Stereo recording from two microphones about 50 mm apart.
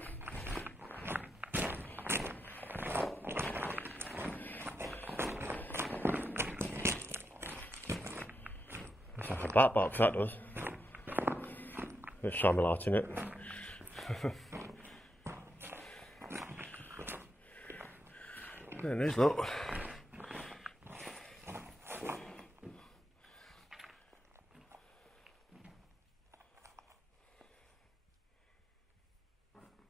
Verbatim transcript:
Looks like a bat box, that does. There's shamble art in it. There it is, look.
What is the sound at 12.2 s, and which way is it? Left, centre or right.
A man's voice, left.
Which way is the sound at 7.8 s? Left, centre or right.
Right.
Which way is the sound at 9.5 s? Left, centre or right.
Left.